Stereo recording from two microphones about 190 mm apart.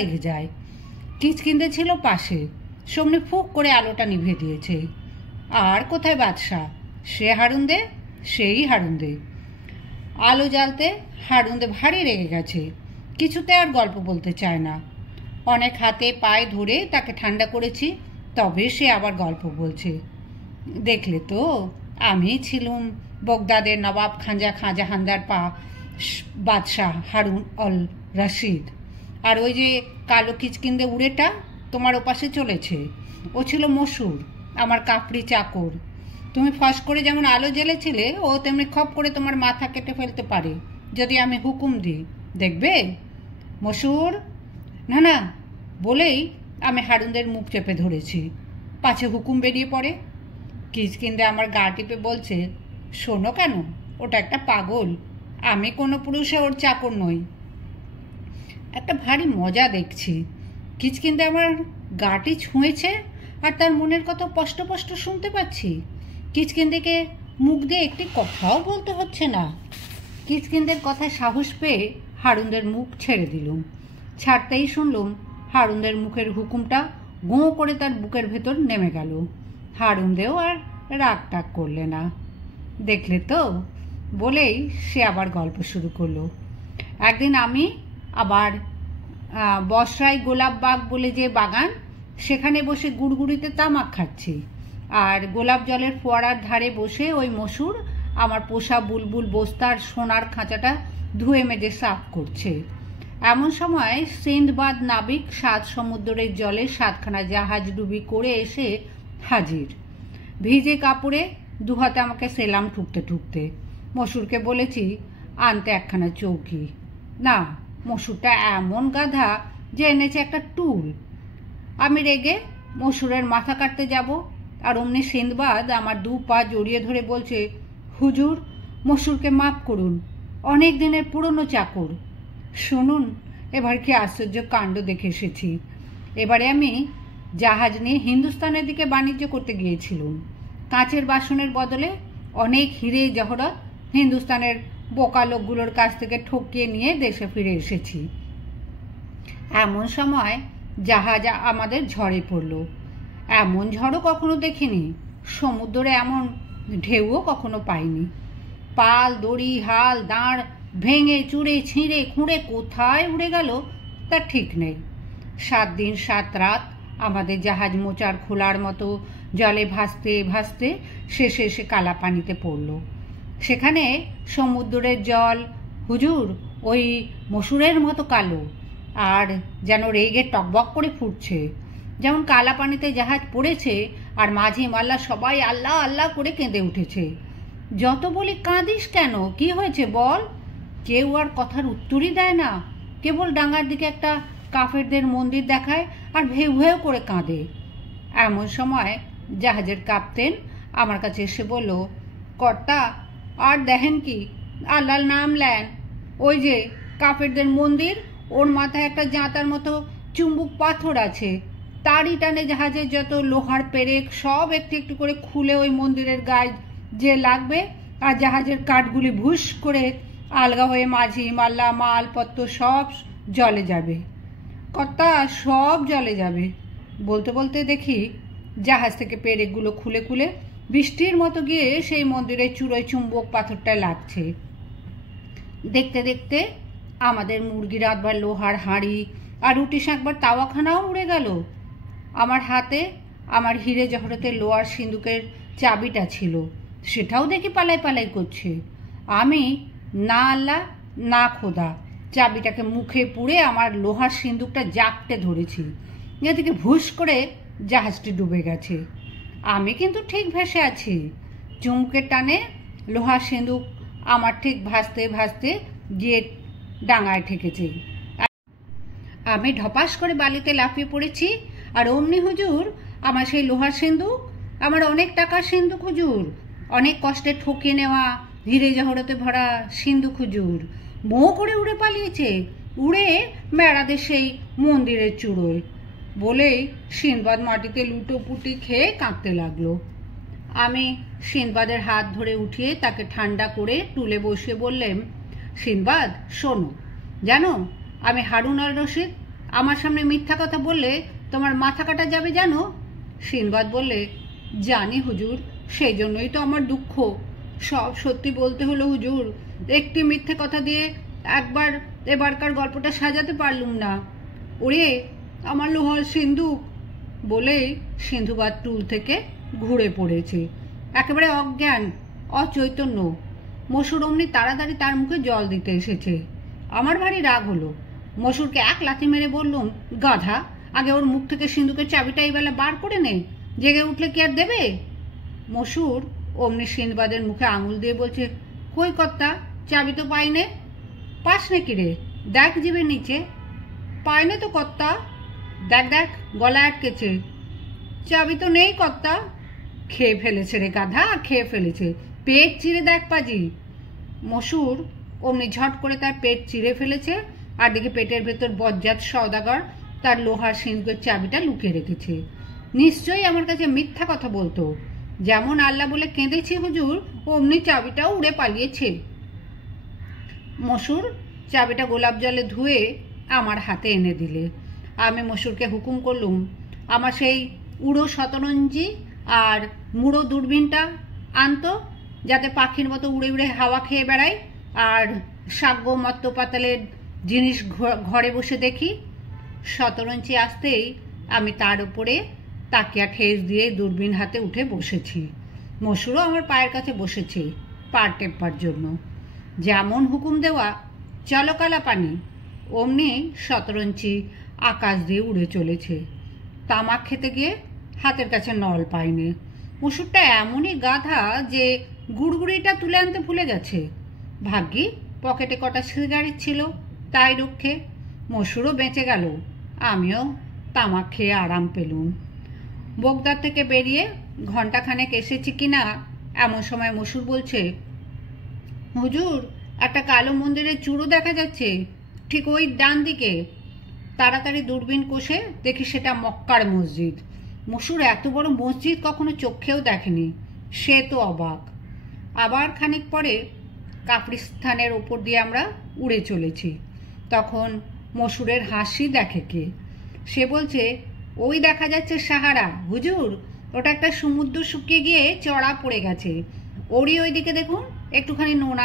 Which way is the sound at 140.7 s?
45° left (ahead or behind).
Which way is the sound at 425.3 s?
50° left (ahead or behind).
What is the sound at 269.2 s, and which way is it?
A woman's voice, 50° left (ahead or behind).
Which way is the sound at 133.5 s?
45° left (ahead or behind).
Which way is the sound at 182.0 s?
45° left (ahead or behind).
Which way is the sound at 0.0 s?
45° left (ahead or behind).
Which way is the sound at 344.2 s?
40° left (ahead or behind).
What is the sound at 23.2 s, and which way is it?
A woman's voice, 45° left (ahead or behind).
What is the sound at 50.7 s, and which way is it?
A woman's voice, 45° left (ahead or behind).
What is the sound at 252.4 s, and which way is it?
A woman's voice, 45° left (ahead or behind).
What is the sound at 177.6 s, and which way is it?
A woman's voice, 45° left (ahead or behind).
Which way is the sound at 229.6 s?
45° left (ahead or behind).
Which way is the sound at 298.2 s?
40° left (ahead or behind).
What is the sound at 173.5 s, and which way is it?
A woman's voice, 45° left (ahead or behind).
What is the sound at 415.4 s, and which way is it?
A woman's voice, 45° left (ahead or behind).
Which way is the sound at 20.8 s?
45° left (ahead or behind).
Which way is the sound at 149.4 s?
45° left (ahead or behind).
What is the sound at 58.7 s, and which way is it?
A woman's voice, 50° left (ahead or behind).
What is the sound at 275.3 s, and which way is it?
A woman's voice, 50° left (ahead or behind).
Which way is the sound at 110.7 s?
40° left (ahead or behind).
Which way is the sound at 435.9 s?
50° left (ahead or behind).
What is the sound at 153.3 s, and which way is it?
A woman's voice, 45° left (ahead or behind).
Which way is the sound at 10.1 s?
40° left (ahead or behind).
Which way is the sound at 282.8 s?
50° left (ahead or behind).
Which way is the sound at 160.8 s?
45° left (ahead or behind).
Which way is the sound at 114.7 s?
40° left (ahead or behind).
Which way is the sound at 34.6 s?
45° left (ahead or behind).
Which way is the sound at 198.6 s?
45° left (ahead or behind).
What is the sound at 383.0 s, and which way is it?
A man's voice, 45° left (ahead or behind).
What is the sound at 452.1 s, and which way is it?
A woman's voice, 50° left (ahead or behind).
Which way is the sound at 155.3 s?
45° left (ahead or behind).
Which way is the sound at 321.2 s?
40° left (ahead or behind).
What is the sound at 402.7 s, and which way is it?
A woman's voice, 50° left (ahead or behind).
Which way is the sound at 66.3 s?
50° left (ahead or behind).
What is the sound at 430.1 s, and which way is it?
A woman's voice, 45° left (ahead or behind).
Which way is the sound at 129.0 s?
40° left (ahead or behind).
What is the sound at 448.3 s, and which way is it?
A woman's voice, 50° left (ahead or behind).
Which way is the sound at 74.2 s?
40° left (ahead or behind).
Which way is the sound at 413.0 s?
50° left (ahead or behind).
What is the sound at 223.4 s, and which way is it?
A woman's voice, 45° left (ahead or behind).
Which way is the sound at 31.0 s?
45° left (ahead or behind).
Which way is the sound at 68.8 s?
35° left (ahead or behind).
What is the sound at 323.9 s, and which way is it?
A woman's voice, 40° left (ahead or behind).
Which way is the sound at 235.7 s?
45° left (ahead or behind).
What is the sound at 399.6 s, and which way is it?
A woman's voice, 45° left (ahead or behind).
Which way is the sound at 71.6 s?
40° left (ahead or behind).